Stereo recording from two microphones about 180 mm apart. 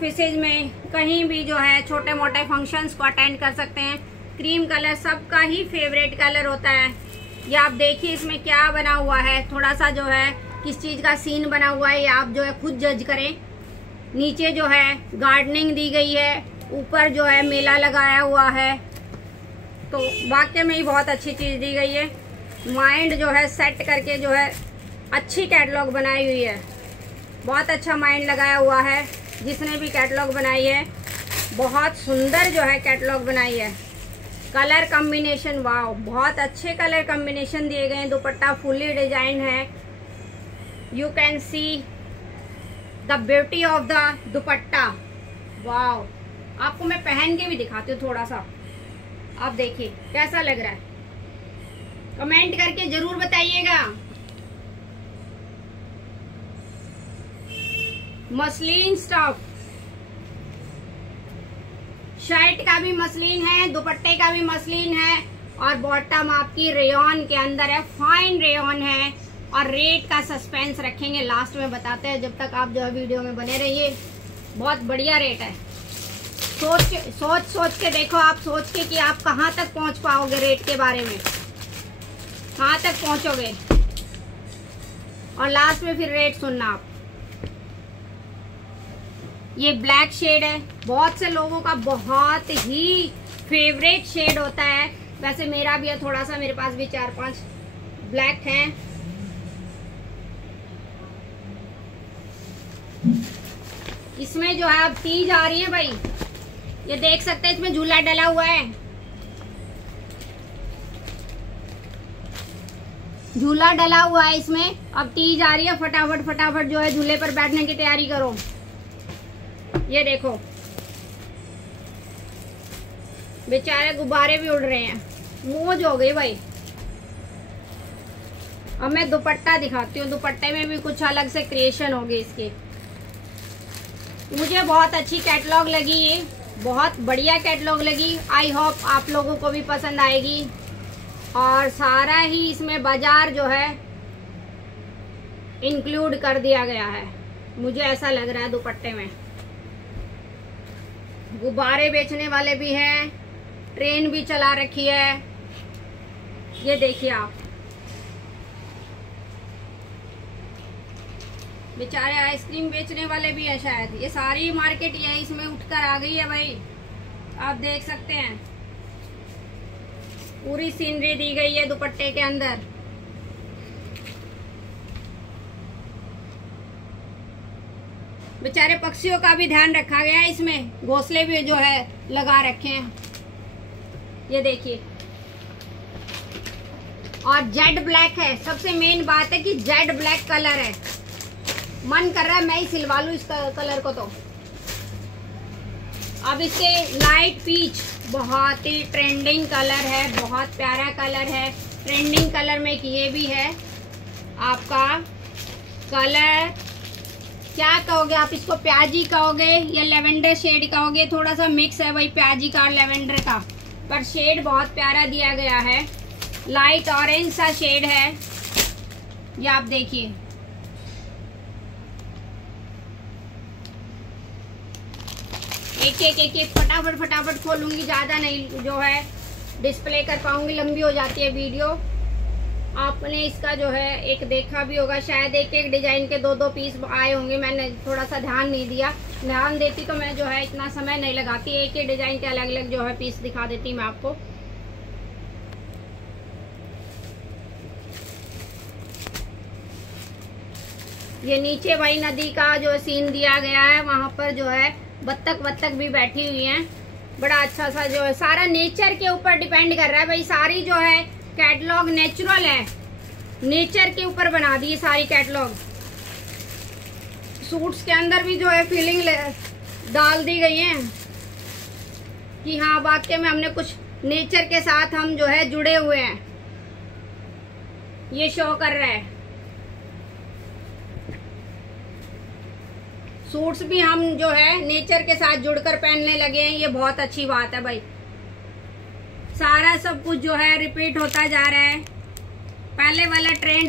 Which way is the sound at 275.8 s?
5° left (ahead or behind).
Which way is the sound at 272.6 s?
Centre (ahead or behind).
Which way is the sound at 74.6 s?
5° left (ahead or behind).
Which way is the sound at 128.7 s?
20° left (ahead or behind).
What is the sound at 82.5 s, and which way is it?
Speech, centre (ahead or behind).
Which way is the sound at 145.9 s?
10° left (ahead or behind).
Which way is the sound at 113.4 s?
20° left (ahead or behind).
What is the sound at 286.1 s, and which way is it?
A woman's voice, 15° right (ahead or behind).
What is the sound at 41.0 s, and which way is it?
A woman's voice, 5° left (ahead or behind).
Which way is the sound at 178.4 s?
80° left.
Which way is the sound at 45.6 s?
Centre (ahead or behind).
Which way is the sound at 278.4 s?
Centre (ahead or behind).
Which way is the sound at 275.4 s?
5° right (ahead or behind).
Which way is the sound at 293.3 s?
15° left (ahead or behind).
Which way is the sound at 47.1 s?
5° left (ahead or behind).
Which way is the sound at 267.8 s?
Centre (ahead or behind).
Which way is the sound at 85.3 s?
5° left (ahead or behind).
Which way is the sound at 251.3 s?
10° left (ahead or behind).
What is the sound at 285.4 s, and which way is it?
A woman's voice, 25° right (ahead or behind).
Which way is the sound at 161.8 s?
25° left (ahead or behind).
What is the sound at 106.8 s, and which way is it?
A woman's voice, 10° left (ahead or behind).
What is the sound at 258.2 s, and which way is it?
A woman's voice, 10° right (ahead or behind).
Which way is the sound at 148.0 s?
10° left (ahead or behind).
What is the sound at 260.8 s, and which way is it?
Speech, centre (ahead or behind).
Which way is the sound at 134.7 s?
10° left (ahead or behind).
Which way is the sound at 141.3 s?
10° left (ahead or behind).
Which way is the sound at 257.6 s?
Centre (ahead or behind).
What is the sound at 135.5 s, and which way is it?
A woman's voice, 10° left (ahead or behind).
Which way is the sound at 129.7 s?
5° left (ahead or behind).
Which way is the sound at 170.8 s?
10° left (ahead or behind).